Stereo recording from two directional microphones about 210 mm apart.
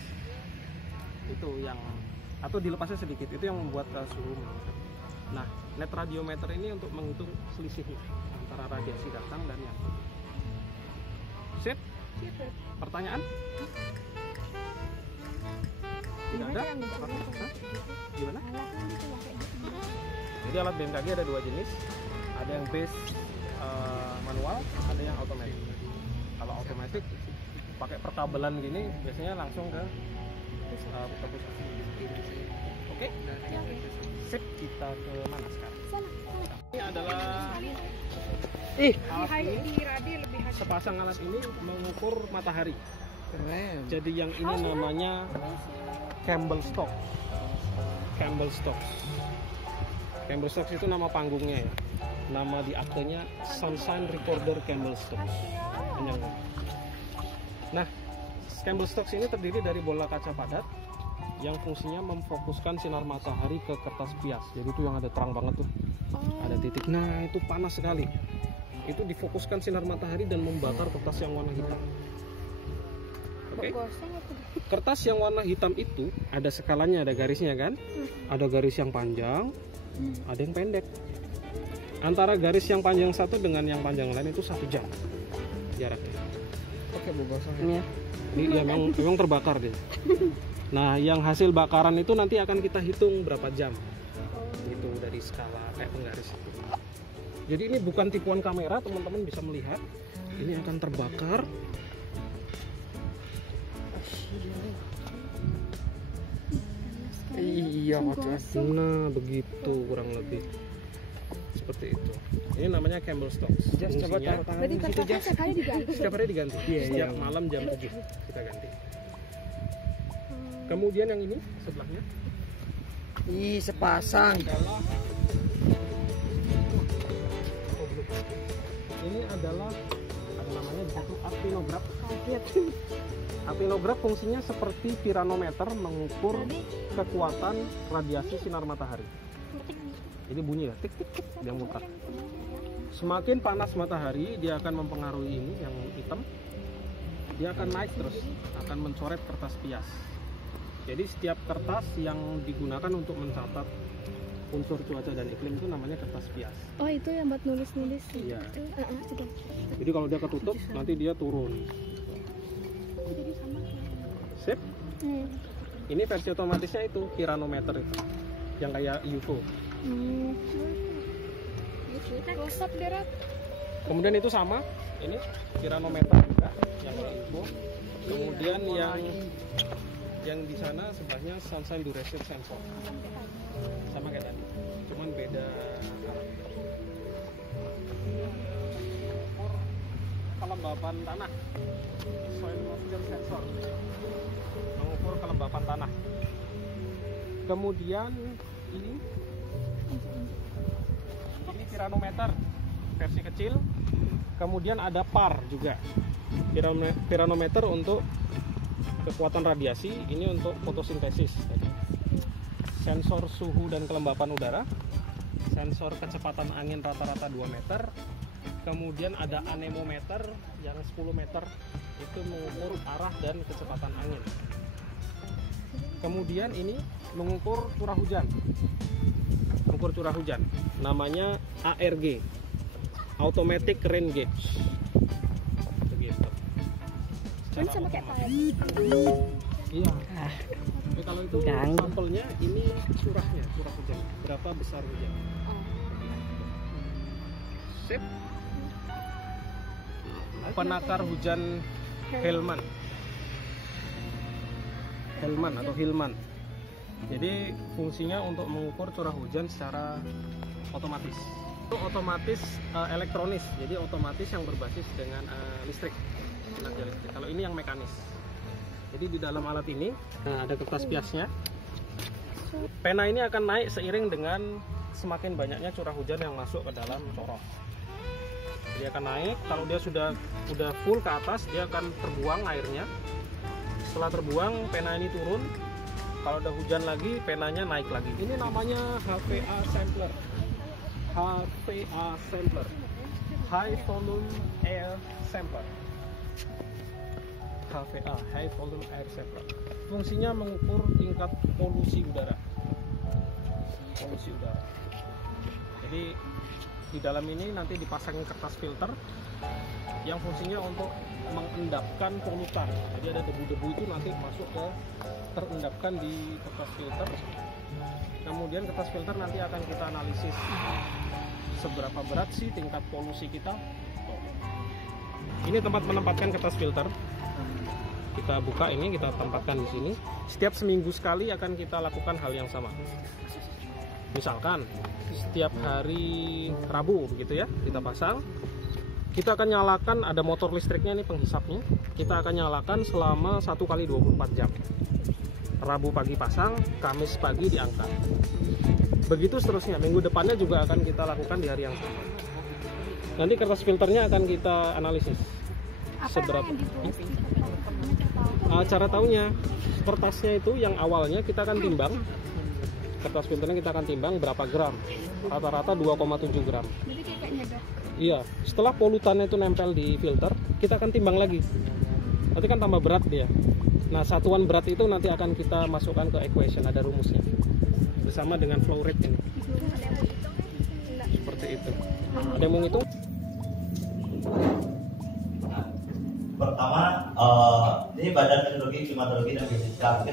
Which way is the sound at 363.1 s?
25° left (ahead or behind).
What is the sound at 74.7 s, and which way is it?
Speech, 50° right (ahead or behind).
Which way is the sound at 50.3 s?
50° right (ahead or behind).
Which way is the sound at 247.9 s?
45° right (ahead or behind).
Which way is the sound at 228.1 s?
20° left (ahead or behind).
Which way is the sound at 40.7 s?
50° right (ahead or behind).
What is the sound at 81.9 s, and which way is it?
Speech, 45° right (ahead or behind).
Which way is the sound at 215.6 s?
40° right (ahead or behind).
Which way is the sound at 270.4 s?
25° left (ahead or behind).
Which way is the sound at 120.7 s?
45° right (ahead or behind).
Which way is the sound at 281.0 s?
15° left (ahead or behind).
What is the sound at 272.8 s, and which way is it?
Speech, 10° left (ahead or behind).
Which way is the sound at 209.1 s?
40° right (ahead or behind).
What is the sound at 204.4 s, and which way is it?
Speech, 25° right (ahead or behind).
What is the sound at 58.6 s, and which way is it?
Speech, 40° right (ahead or behind).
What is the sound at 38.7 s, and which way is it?
Speech, 50° left (ahead or behind).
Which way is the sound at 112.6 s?
50° right (ahead or behind).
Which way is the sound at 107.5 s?
35° left (ahead or behind).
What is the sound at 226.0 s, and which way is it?
Speech, 45° right (ahead or behind).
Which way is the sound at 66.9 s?
45° right (ahead or behind).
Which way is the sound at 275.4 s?
10° left (ahead or behind).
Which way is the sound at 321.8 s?
30° left (ahead or behind).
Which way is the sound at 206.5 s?
35° right (ahead or behind).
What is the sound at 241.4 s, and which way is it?
Speech, 5° left (ahead or behind).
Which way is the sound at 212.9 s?
25° right (ahead or behind).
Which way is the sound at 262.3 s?
5° left (ahead or behind).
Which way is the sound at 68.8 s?
50° right (ahead or behind).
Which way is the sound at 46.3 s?
15° right (ahead or behind).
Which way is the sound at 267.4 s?
5° left (ahead or behind).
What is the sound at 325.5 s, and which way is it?
Speech, 30° left (ahead or behind).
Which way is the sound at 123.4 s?
40° left (ahead or behind).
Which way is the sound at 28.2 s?
10° left (ahead or behind).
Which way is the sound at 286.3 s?
10° left (ahead or behind).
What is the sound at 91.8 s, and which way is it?
Speech, 30° right (ahead or behind).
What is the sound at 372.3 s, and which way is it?
Speech, 30° left (ahead or behind).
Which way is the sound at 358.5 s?
30° left (ahead or behind).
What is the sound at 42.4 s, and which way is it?
Speech, 45° right (ahead or behind).